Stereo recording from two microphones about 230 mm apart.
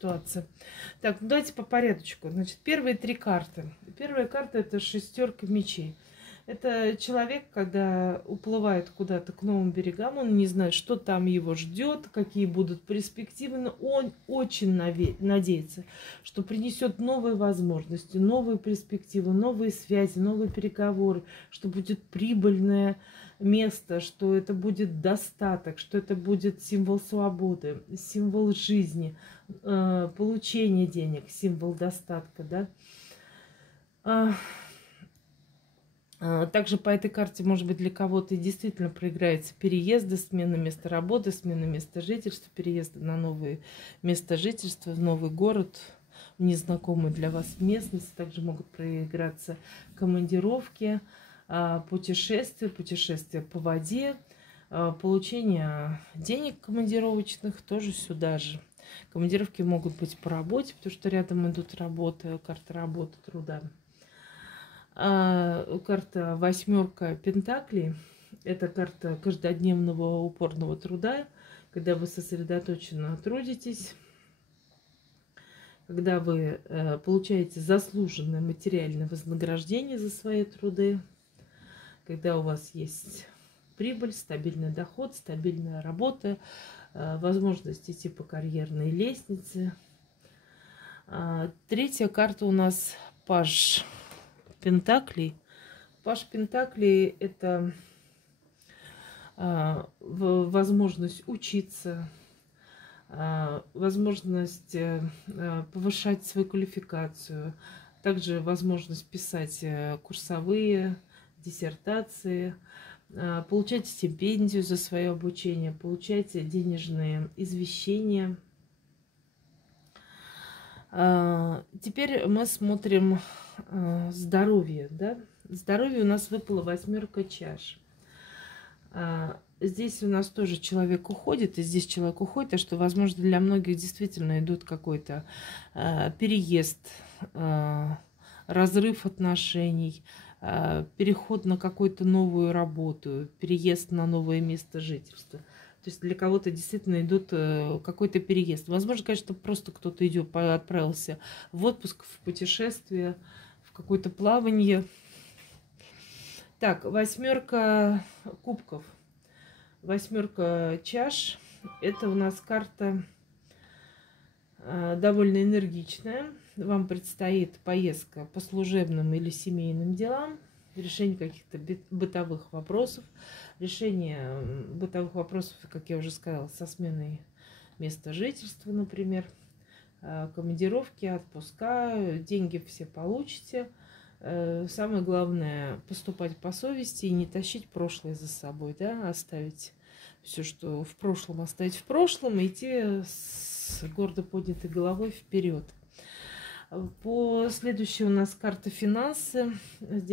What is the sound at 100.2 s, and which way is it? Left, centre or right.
A woman's voice, left.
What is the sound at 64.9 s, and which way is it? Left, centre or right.
Speech, left.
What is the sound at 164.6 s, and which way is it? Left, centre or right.
Speech, left.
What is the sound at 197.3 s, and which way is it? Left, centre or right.
Speech, left.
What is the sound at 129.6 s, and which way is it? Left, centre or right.
Speech, left.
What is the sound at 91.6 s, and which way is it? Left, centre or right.
A woman's voice, left.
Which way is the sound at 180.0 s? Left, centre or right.
Left.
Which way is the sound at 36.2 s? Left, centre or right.
Left.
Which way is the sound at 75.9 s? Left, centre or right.
Left.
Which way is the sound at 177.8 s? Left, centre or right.
Left.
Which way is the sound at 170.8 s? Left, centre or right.
Left.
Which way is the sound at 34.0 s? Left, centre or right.
Left.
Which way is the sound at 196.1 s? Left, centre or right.
Left.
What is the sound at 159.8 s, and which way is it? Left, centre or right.
Speech, left.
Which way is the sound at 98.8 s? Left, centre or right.
Left.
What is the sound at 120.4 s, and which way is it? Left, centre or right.
Speech, left.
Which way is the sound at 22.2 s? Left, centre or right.
Left.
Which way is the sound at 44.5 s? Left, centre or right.
Left.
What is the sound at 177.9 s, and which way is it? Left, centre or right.
Speech, left.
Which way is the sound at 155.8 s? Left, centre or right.
Left.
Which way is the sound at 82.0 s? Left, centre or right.
Left.